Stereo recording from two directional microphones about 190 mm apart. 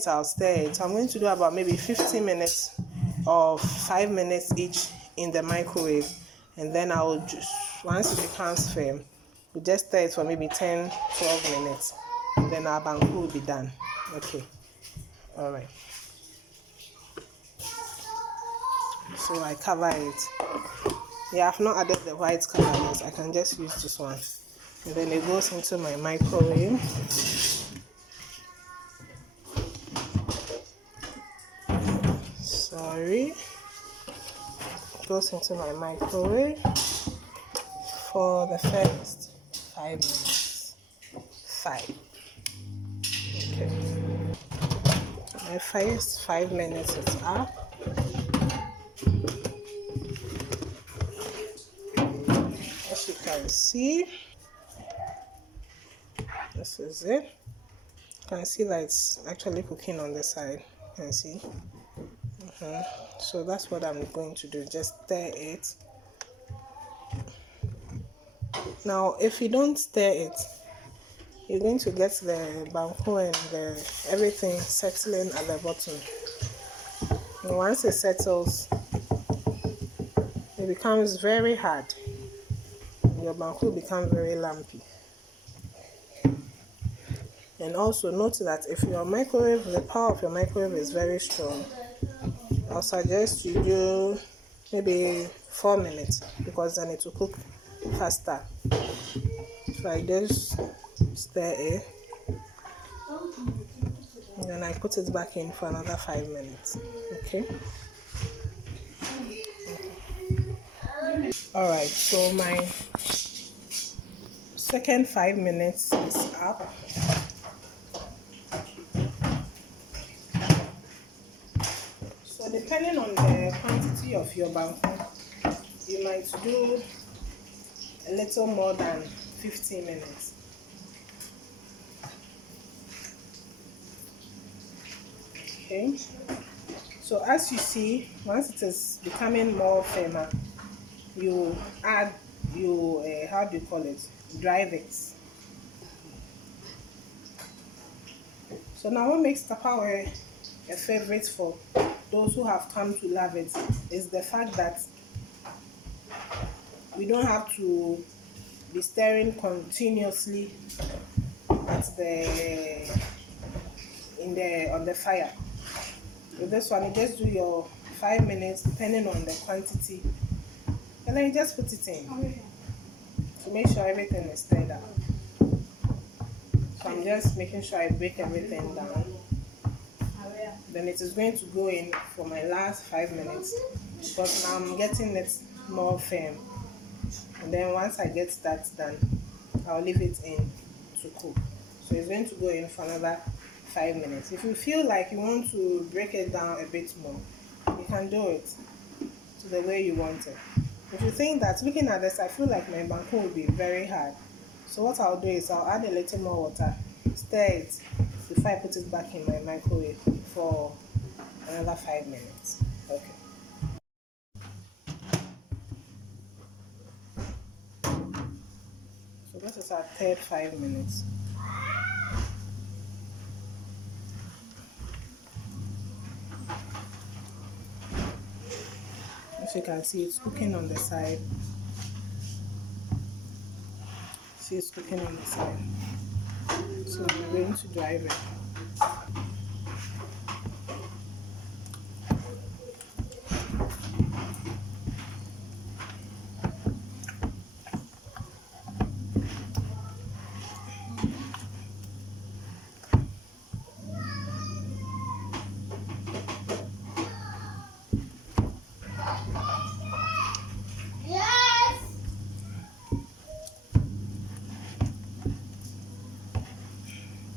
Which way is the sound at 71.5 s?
15° left (ahead or behind).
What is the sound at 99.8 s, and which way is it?
Speech, 25° left (ahead or behind).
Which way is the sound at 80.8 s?
20° left (ahead or behind).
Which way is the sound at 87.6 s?
20° left (ahead or behind).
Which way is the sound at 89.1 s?
20° left (ahead or behind).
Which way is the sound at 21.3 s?
5° right (ahead or behind).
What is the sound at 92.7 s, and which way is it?
Speech, 20° left (ahead or behind).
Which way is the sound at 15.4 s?
Centre (ahead or behind).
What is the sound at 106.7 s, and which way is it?
Speech, 45° left (ahead or behind).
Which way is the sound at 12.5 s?
Centre (ahead or behind).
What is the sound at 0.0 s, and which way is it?
Speech, centre (ahead or behind).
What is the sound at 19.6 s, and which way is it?
Speech, 5° right (ahead or behind).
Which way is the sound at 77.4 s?
15° left (ahead or behind).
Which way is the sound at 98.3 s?
15° left (ahead or behind).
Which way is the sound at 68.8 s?
20° left (ahead or behind).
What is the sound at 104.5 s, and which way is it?
Speech, 20° left (ahead or behind).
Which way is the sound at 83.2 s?
15° left (ahead or behind).